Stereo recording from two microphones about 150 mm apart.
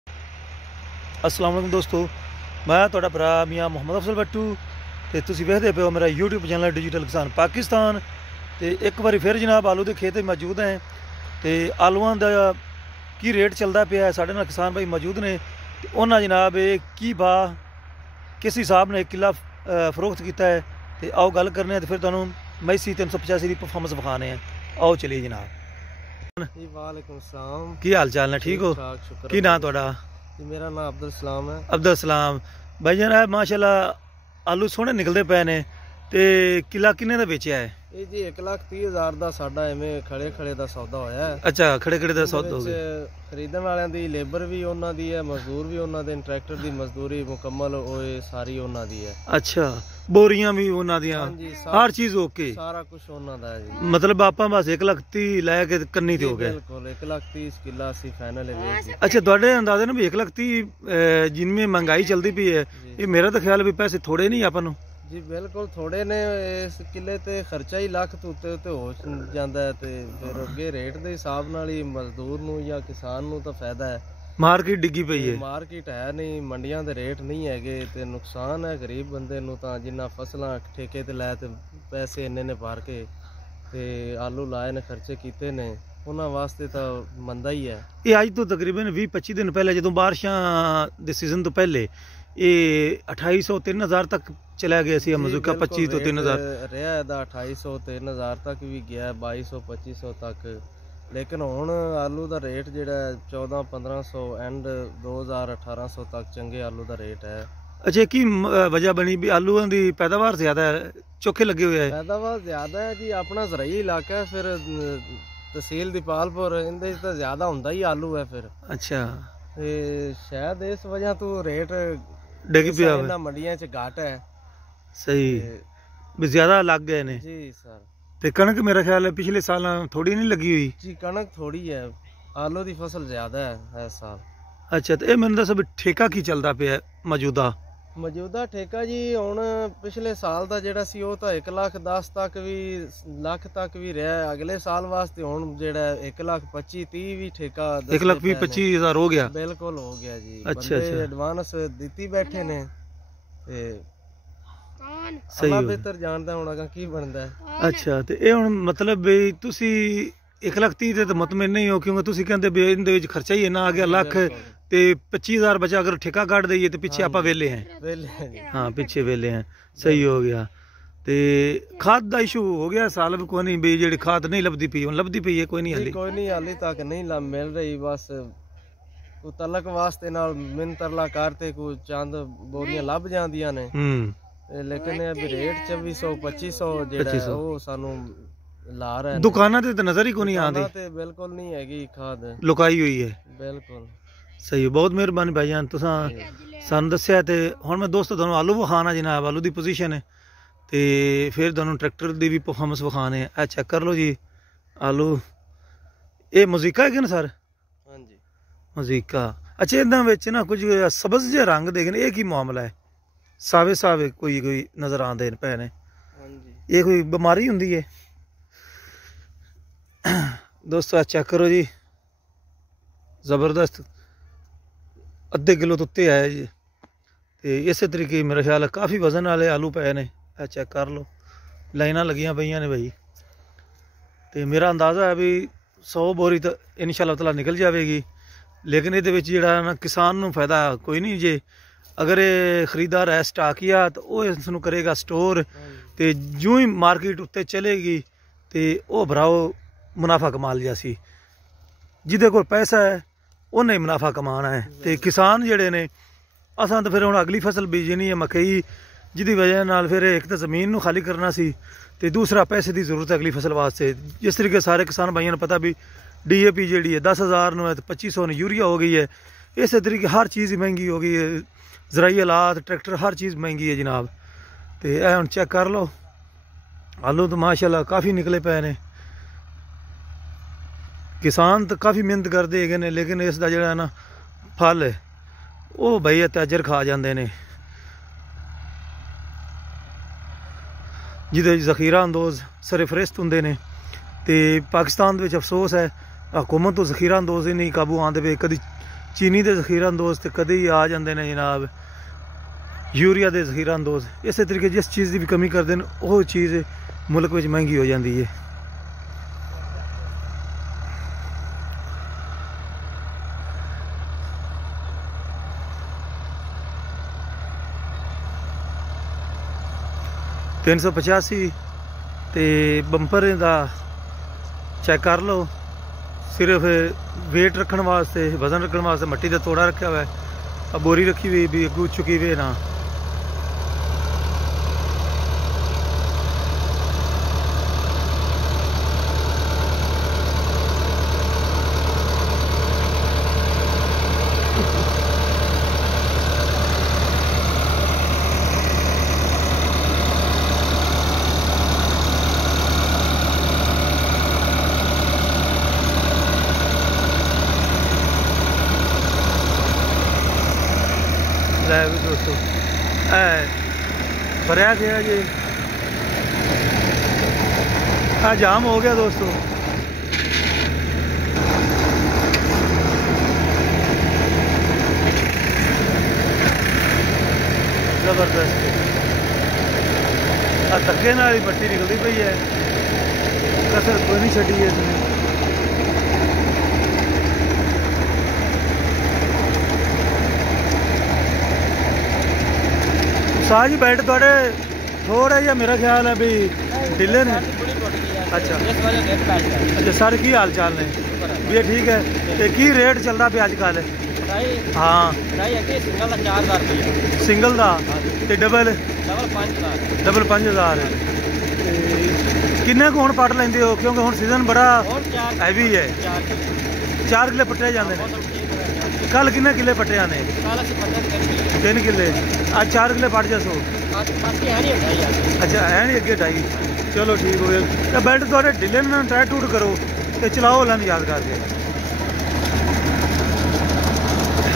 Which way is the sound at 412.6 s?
25° left (ahead or behind).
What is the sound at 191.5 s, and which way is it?
Speech, 45° left (ahead or behind).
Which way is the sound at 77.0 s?
45° left (ahead or behind).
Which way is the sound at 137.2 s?
Centre (ahead or behind).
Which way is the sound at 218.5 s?
20° left (ahead or behind).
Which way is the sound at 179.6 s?
40° left (ahead or behind).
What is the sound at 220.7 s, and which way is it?
Speech, 5° left (ahead or behind).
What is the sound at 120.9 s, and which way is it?
Speech, 20° left (ahead or behind).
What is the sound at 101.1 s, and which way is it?
Speech, 45° left (ahead or behind).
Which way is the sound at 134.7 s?
Centre (ahead or behind).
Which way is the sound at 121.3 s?
45° left (ahead or behind).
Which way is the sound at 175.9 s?
45° left (ahead or behind).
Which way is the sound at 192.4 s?
Centre (ahead or behind).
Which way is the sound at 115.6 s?
35° left (ahead or behind).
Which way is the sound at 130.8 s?
45° left (ahead or behind).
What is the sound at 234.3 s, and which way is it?
A man's voice, centre (ahead or behind).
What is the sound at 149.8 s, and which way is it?
Speech, 75° left (ahead or behind).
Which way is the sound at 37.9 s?
45° left (ahead or behind).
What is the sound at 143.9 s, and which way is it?
Speech, 45° left (ahead or behind).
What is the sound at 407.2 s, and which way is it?
Speech, 30° left (ahead or behind).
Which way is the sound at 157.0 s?
10° left (ahead or behind).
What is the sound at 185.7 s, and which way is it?
Speech, 45° left (ahead or behind).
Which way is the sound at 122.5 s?
Centre (ahead or behind).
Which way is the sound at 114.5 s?
90° left.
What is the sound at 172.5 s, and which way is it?
Speech, 15° left (ahead or behind).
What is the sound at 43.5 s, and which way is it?
Speech, 40° left (ahead or behind).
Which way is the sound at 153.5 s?
50° left (ahead or behind).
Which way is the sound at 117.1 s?
40° left (ahead or behind).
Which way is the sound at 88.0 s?
Centre (ahead or behind).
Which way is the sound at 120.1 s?
40° left (ahead or behind).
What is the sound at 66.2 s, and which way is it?
Speech, 45° left (ahead or behind).